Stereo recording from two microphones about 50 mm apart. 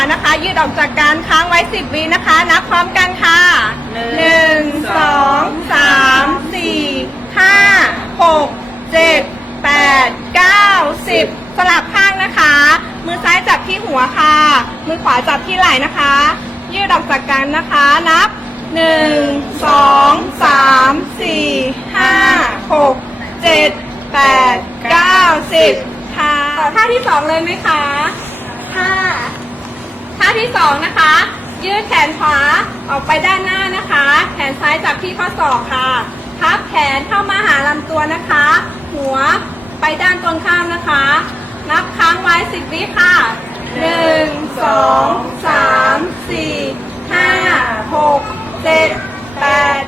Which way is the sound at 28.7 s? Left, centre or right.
Left.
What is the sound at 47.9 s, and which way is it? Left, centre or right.
Music, centre.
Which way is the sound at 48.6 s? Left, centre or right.
Centre.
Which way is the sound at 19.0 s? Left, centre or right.
Left.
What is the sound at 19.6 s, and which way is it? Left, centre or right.
A woman's voice, centre.